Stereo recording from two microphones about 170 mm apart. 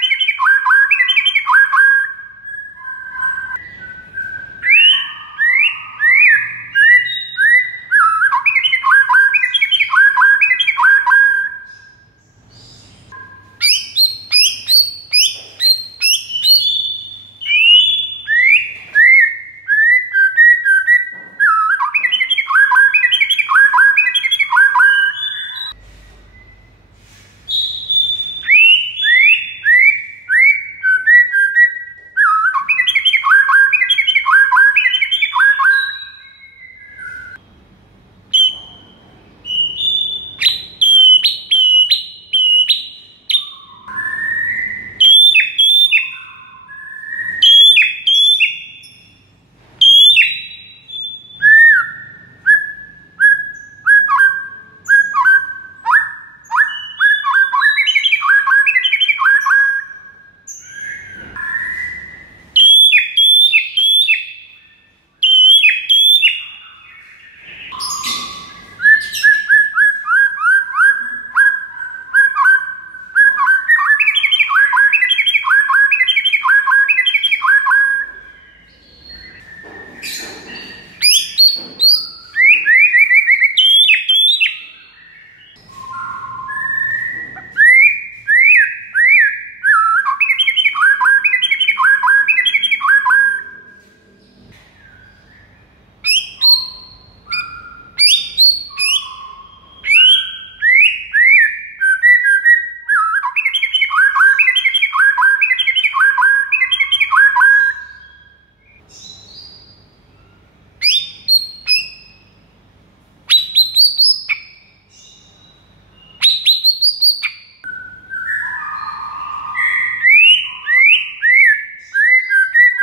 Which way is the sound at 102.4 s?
10° right (ahead or behind).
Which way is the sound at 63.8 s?
30° left (ahead or behind).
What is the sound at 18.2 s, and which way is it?
Whistling, 5° right (ahead or behind).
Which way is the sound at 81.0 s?
10° right (ahead or behind).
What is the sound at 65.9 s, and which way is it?
Bird, 10° right (ahead or behind).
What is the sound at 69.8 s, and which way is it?
Bird, 5° right (ahead or behind).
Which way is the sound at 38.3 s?
5° right (ahead or behind).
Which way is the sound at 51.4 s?
90° left.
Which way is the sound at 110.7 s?
10° right (ahead or behind).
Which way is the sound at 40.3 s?
10° right (ahead or behind).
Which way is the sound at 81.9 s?
5° right (ahead or behind).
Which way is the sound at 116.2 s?
10° right (ahead or behind).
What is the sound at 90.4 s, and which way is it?
Bird, 10° right (ahead or behind).